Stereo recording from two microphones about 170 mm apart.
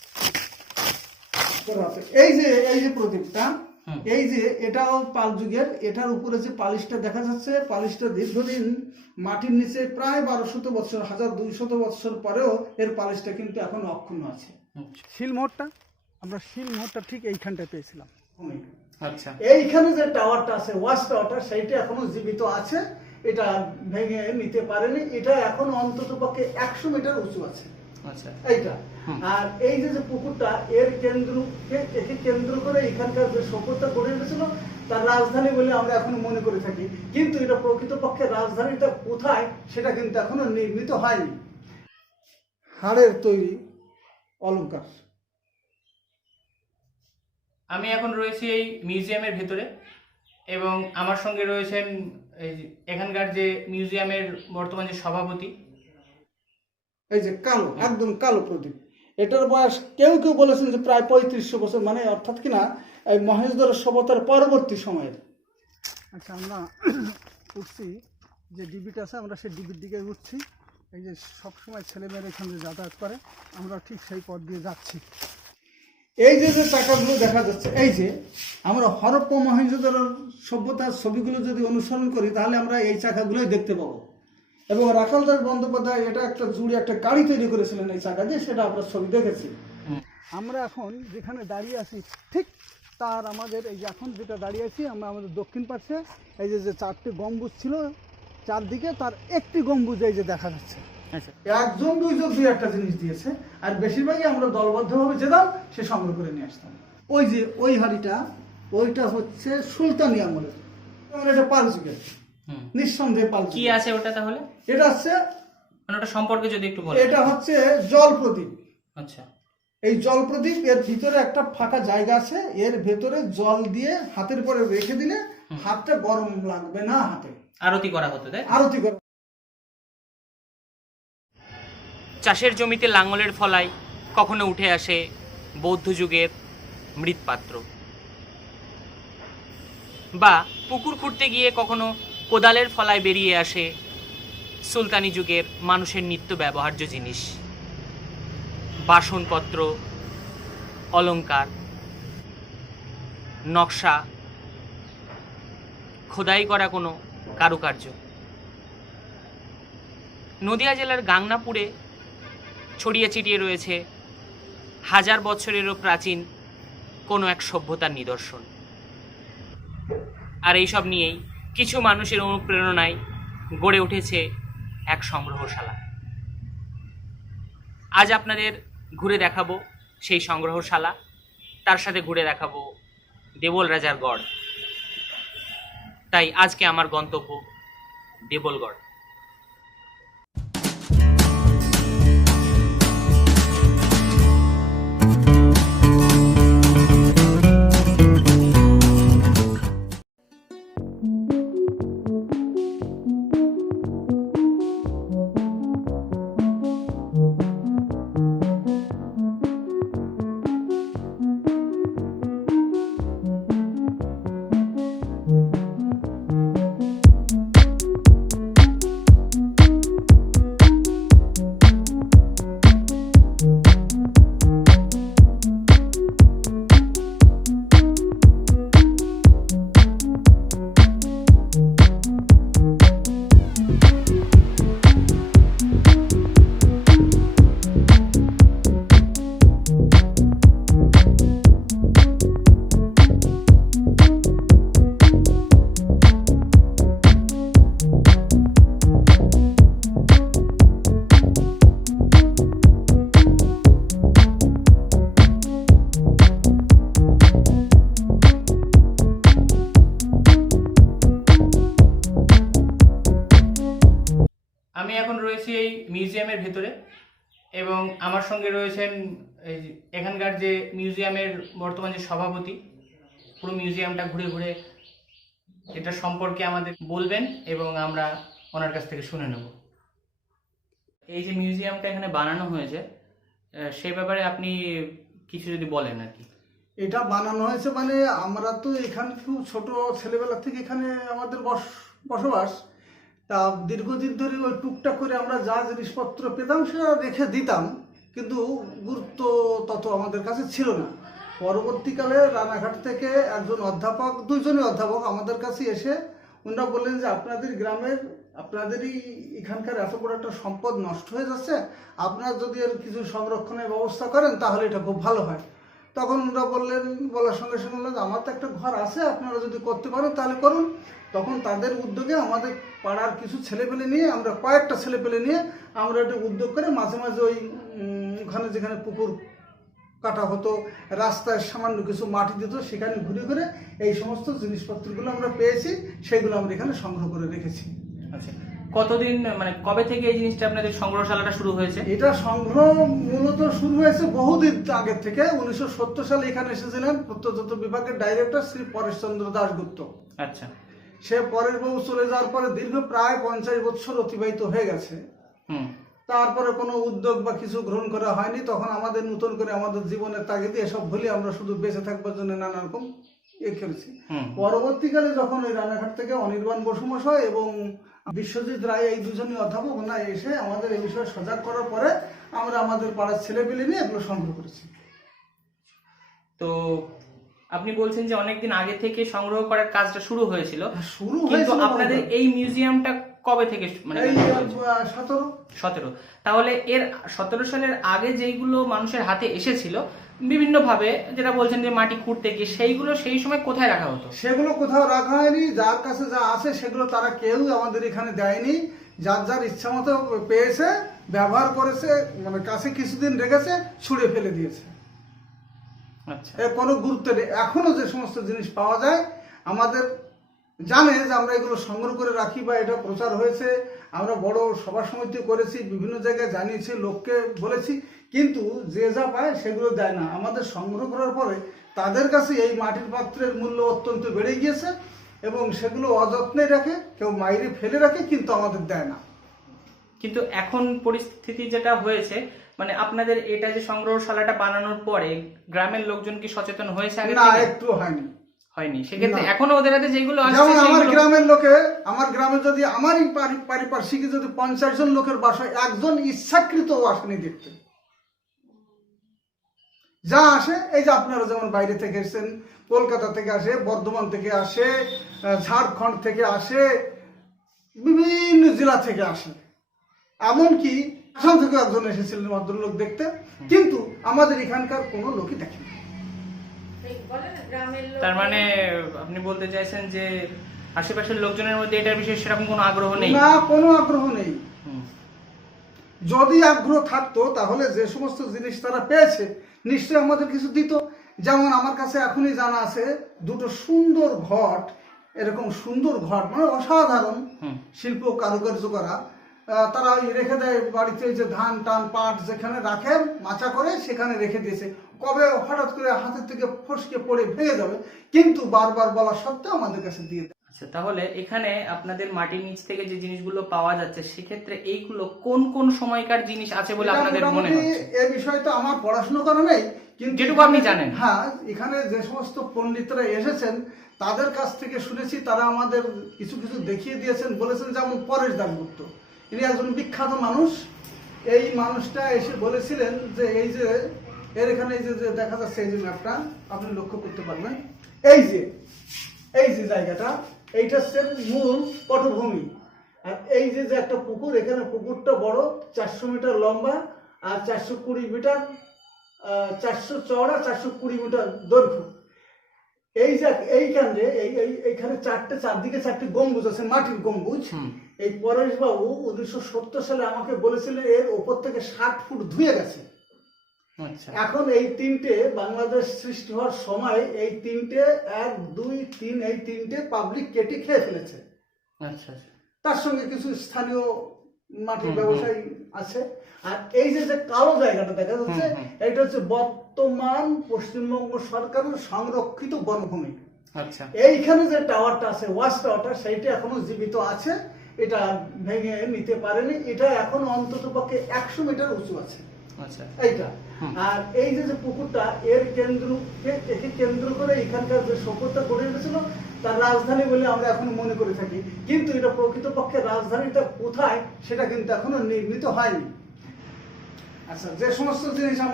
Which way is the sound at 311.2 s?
Centre (ahead or behind).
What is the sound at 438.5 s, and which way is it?
Speech, 5° right (ahead or behind).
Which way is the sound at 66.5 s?
25° right (ahead or behind).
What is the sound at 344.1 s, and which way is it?
A man's voice, centre (ahead or behind).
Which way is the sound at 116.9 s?
50° right (ahead or behind).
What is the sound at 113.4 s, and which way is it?
A man's voice, centre (ahead or behind).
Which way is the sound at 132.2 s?
5° right (ahead or behind).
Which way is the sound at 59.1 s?
40° right (ahead or behind).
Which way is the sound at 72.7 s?
20° right (ahead or behind).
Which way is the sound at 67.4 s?
20° right (ahead or behind).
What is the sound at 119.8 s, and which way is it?
Speech, 50° right (ahead or behind).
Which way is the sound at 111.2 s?
55° right (ahead or behind).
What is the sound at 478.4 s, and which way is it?
A man's voice, centre (ahead or behind).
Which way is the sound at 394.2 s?
5° left (ahead or behind).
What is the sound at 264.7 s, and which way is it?
Speech, centre (ahead or behind).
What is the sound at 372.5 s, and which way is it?
A man's voice, centre (ahead or behind).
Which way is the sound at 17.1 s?
10° left (ahead or behind).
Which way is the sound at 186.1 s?
Centre (ahead or behind).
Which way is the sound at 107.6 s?
60° right (ahead or behind).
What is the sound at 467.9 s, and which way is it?
A man's voice, 10° right (ahead or behind).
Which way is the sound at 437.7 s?
10° left (ahead or behind).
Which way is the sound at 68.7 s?
20° right (ahead or behind).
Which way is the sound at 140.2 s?
Centre (ahead or behind).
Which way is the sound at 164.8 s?
Centre (ahead or behind).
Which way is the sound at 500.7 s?
10° right (ahead or behind).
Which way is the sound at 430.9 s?
10° right (ahead or behind).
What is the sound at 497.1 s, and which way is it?
Speech, centre (ahead or behind).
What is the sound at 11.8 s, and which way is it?
A man's voice, 55° right (ahead or behind).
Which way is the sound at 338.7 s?
15° right (ahead or behind).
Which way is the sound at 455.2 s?
5° left (ahead or behind).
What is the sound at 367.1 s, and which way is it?
A man's voice, centre (ahead or behind).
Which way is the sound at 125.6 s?
55° right (ahead or behind).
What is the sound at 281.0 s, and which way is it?
Speech, 15° right (ahead or behind).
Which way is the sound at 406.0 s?
Centre (ahead or behind).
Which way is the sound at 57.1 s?
55° right (ahead or behind).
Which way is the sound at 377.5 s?
15° right (ahead or behind).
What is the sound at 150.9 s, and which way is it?
Speech, 5° right (ahead or behind).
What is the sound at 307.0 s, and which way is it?
A man's voice, 5° right (ahead or behind).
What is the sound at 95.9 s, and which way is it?
Speech, 15° right (ahead or behind).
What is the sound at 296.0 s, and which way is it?
A man's voice, 10° right (ahead or behind).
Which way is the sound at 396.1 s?
Centre (ahead or behind).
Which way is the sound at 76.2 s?
45° right (ahead or behind).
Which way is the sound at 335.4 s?
Centre (ahead or behind).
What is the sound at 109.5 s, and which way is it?
Speech, 60° right (ahead or behind).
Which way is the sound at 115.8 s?
Centre (ahead or behind).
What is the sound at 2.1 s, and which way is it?
A man's voice, 50° right (ahead or behind).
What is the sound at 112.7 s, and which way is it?
Speech, 55° right (ahead or behind).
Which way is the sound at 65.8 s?
15° right (ahead or behind).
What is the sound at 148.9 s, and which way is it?
Speech, centre (ahead or behind).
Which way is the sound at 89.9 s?
Centre (ahead or behind).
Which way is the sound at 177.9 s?
5° right (ahead or behind).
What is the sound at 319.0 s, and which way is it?
A man's voice, 5° right (ahead or behind).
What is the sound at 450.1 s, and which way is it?
Speech, centre (ahead or behind).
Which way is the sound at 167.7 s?
Centre (ahead or behind).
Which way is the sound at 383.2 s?
5° right (ahead or behind).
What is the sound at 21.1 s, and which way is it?
A man's voice, 10° left (ahead or behind).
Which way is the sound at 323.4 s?
Centre (ahead or behind).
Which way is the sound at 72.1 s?
Centre (ahead or behind).